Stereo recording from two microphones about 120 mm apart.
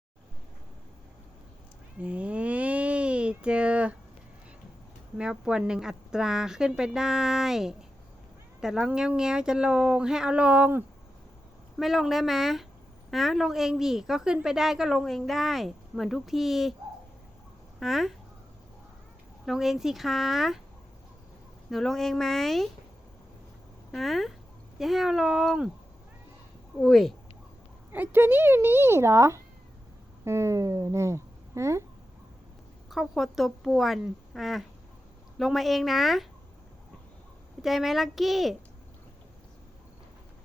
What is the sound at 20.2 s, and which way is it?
Chicken, centre (ahead or behind).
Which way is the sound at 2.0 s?
10° right (ahead or behind).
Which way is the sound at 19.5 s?
Centre (ahead or behind).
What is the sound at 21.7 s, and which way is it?
Speech, centre (ahead or behind).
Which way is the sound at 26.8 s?
Centre (ahead or behind).